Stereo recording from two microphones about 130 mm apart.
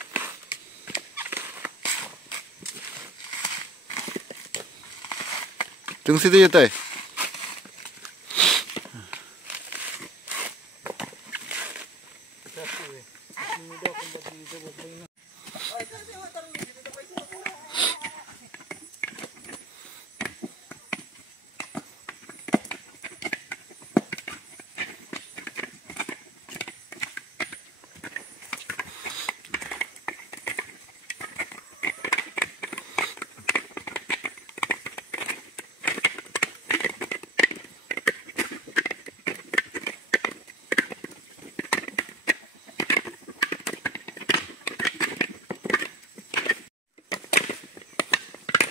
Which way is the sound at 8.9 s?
10° right (ahead or behind).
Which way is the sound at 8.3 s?
5° left (ahead or behind).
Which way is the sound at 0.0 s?
15° right (ahead or behind).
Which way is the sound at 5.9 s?
10° right (ahead or behind).